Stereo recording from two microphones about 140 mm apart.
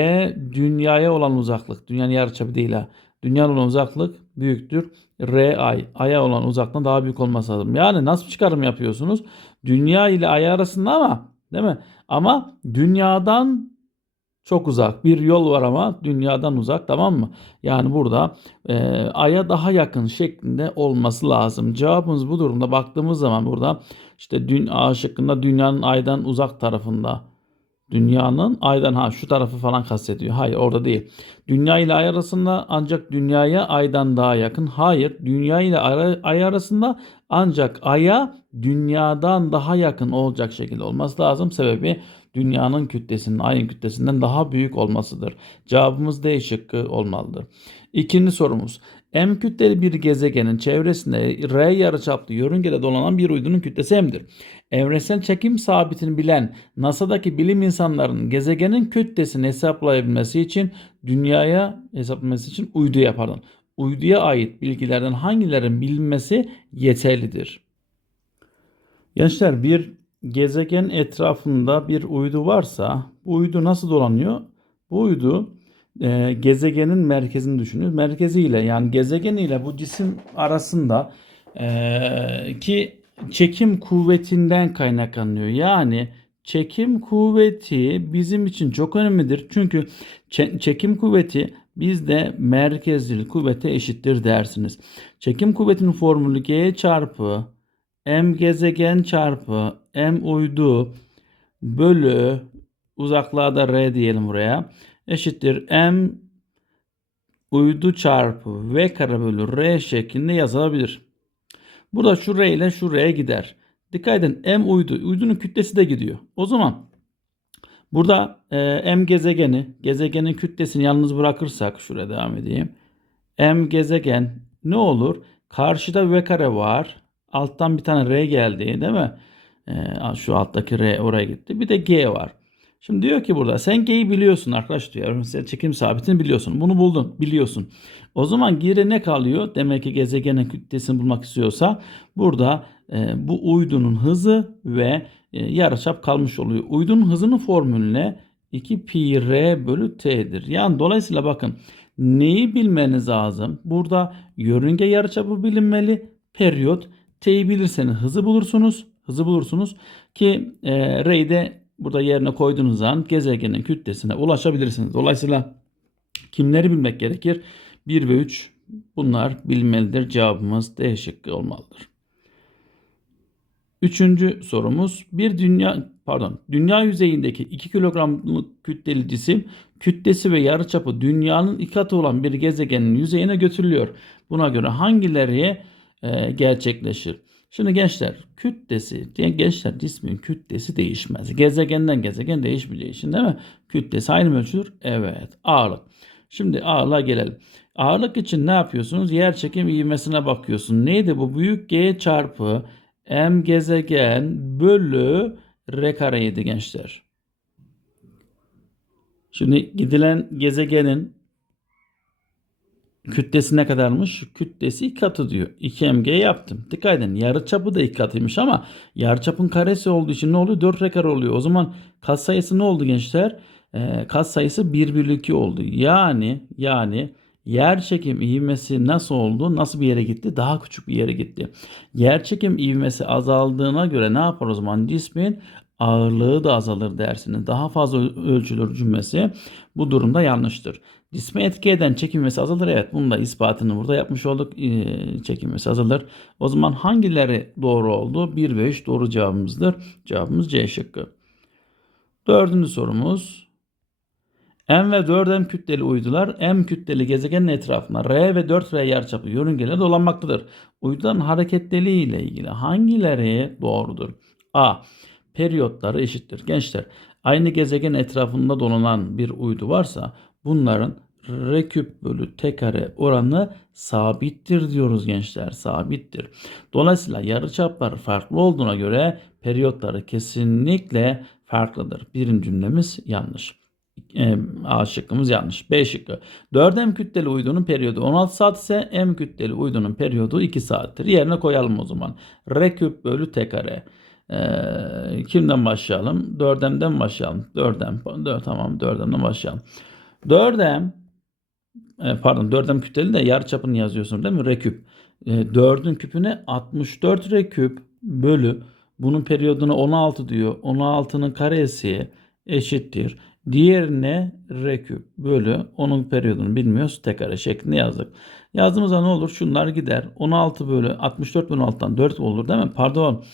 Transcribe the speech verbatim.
dünyaya olan uzaklık. Dünyanın yarıçapı değil ha. Dünyaya olan uzaklık büyüktür. R ay. Ay'a olan uzaklığın daha büyük olması lazım. Yani nasıl çıkarım yapıyorsunuz? Dünya ile ay arasında ama değil mi? Ama dünyadan çok uzak. Bir yol var ama dünyadan uzak, tamam mı? Yani burada e, Ay'a daha yakın şeklinde olması lazım. Cevabımız bu durumda baktığımız zaman burada işte dün A şıkkında dünyanın Ay'dan uzak tarafında. Dünyanın Ay'dan ha şu tarafı falan kastediyor. Hayır, orada değil. Dünya ile Ay arasında ancak dünyaya Ay'dan daha yakın. Hayır, dünya ile Ay arasında ancak Ay'a dünyadan daha yakın olacak şekilde olması lazım. Sebebi dünyanın kütlesinin Ay'ın kütlesinden daha büyük olmasıdır. Cevabımız D şıkkı olmalıdır. İkinci sorumuz. M kütleli bir gezegenin çevresinde R yarıçaplı yörüngede dolanan bir uydunun kütlesi M'dir. Evrensel çekim sabitini bilen NASA'daki bilim insanlarının gezegenin kütlesini hesaplayabilmesi için dünyaya hesaplaması için uyduya pardon uyduya ait bilgilerden hangilerinin bilinmesi yeterlidir? Gençler, bir gezegen etrafında bir uydu varsa bu uydu nasıl dolanıyor? Bu uydu e, gezegenin merkezini düşünün. Merkeziyle yani gezegeniyle bu cisim arasında e, ki çekim kuvvetinden kaynaklanıyor. Yani çekim kuvveti bizim için çok önemlidir. Çünkü çekim kuvveti bizde merkezli kuvvete eşittir dersiniz. Çekim kuvvetinin formülü G çarpı M gezegen çarpı M uydu bölü uzaklığa da R diyelim buraya eşittir M uydu çarpı V kare bölü R şeklinde yazılabilir. Burada şu R ile şu R gider. Dikkat edin, M uydu. Uydunun kütlesi de gidiyor. O zaman burada e, M gezegeni, gezegenin kütlesini yalnız bırakırsak şuraya devam edeyim. M gezegen ne olur? Karşıda V kare var. Alttan bir tane R geldi değil mi? E, şu alttaki R oraya gitti. Bir de G var. Şimdi diyor ki burada sen G'yi biliyorsun arkadaş diyor. Mesela çekim sabitini biliyorsun. Bunu buldun, biliyorsun. O zaman geri ne kalıyor? Demek ki gezegenin kütlesini bulmak istiyorsa burada e, bu uydunun hızı ve e, yarıçap kalmış oluyor. Uydunun hızının formülüne iki pi r bölü t'dir. Yani dolayısıyla bakın neyi bilmeniz lazım? Burada yörünge yarıçapı bilinmeli. Periyot t'yi bilirseniz hızı bulursunuz. Hızı bulursunuz ki e, r'yi de burada yerine koyduğunuz zaman gezegenin kütlesine ulaşabilirsiniz. Dolayısıyla kimleri bilmek gerekir? bir ve üç bunlar bilinmelidir. Cevabımız D şıkkı olmalıdır. Üçüncü sorumuz, bir dünya pardon dünya yüzeyindeki iki kilogramlık kütleli cisim kütlesi ve yarıçapı dünyanın iki katı olan bir gezegenin yüzeyine götürülüyor. Buna göre hangileri e, gerçekleşir? Şimdi gençler, kütlesi, gençler cismin kütlesi değişmez. Gezegenden gezegen değişmeyeceği için değil mi? Kütlesi aynı mı ölçülür? Evet. Ağırlık. Şimdi ağırlığa gelelim. Ağırlık için ne yapıyorsunuz? Yerçekim ivmesine bakıyorsun. Neydi bu? Büyük G çarpı M gezegen bölü R kareydi gençler. Şimdi gidilen gezegenin kütlesi ne kadarmış? Kütlesi iki katı diyor. iki M G yaptım. Dikkat edin. Yarıçapı da iki katıymış ama yarıçapın karesi olduğu için ne oluyor? dört R kare oluyor. O zaman katsayısı ne oldu gençler? Ee, katsayısı bir bölü iki oldu. Yani yani yerçekim ivmesi nasıl oldu? Nasıl bir yere gitti? Daha küçük bir yere gitti. Yerçekim ivmesi azaldığına göre ne yapar o zaman? Cismin ağırlığı da azalır dersiniz. Daha fazla ölçülür cümlesi. Bu durumda yanlıştır. Cisme etki eden çekim ivmesi azalır. Evet, bunun da ispatını burada yapmış olduk. Çekim ivmesi azalır. O zaman hangileri doğru oldu? bir ve üç doğru cevabımızdır. Cevabımız C şıkkı. Dördüncü sorumuz. M ve dört M kütleli uydular M kütleli gezegenin etrafında R ve dört R yarıçapı yörüngeler dolanmaktadır. Uyduların hareketliliği ile ilgili hangileri doğrudur? A. Periyotları eşittir. Gençler, aynı gezegen etrafında dolanan bir uydu varsa bunların R küp bölü T kare oranı sabittir diyoruz gençler. Sabittir. Dolayısıyla yarıçaplar farklı olduğuna göre periyotları kesinlikle farklıdır. Birinci cümlemiz yanlış. A şıkkımız yanlış. B şıkkı. dört M kütleli uydunun periyodu on altı saat ise M kütleli uydunun periyodu iki saattir. Yerine koyalım o zaman. R küp bölü T kare. Ee, kimden başlayalım? dört M'den başlayalım. dört M. dört, tamam dört M'den başlayalım. dört M e, pardon dört M kütleli de yarıçapını yazıyorsun değil mi? R küp. E, dördün küpüne altmış dört R küp bölü bunun periyoduna on altı diyor. on altının karesi eşittir. Diğerine R küp bölü onun periyodunu bilmiyoruz. T kare şeklinde yazdık. Yazdığımızda ne olur? Şunlar gider. on altı bölü altmış dört bölü on altıdan dört olur değil mi? Pardon.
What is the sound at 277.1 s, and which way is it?
Speech, 45° left (ahead or behind).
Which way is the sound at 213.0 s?
40° left (ahead or behind).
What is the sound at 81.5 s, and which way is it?
Speech, 55° left (ahead or behind).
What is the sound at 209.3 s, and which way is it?
Speech, 40° left (ahead or behind).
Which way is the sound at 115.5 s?
40° left (ahead or behind).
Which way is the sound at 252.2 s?
40° left (ahead or behind).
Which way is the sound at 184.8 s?
40° left (ahead or behind).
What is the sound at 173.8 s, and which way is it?
Speech, 40° left (ahead or behind).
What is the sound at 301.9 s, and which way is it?
Speech, 40° left (ahead or behind).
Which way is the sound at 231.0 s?
45° left (ahead or behind).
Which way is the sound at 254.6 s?
40° left (ahead or behind).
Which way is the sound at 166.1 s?
40° left (ahead or behind).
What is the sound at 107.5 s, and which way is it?
Speech, 40° left (ahead or behind).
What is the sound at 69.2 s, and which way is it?
Speech, 35° left (ahead or behind).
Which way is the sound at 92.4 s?
40° left (ahead or behind).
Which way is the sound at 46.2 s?
40° left (ahead or behind).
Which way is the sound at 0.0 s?
40° left (ahead or behind).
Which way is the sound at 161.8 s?
45° left (ahead or behind).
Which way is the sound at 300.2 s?
35° left (ahead or behind).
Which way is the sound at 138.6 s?
40° left (ahead or behind).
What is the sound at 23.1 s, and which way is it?
Speech, 40° left (ahead or behind).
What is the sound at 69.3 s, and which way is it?
Speech, 35° left (ahead or behind).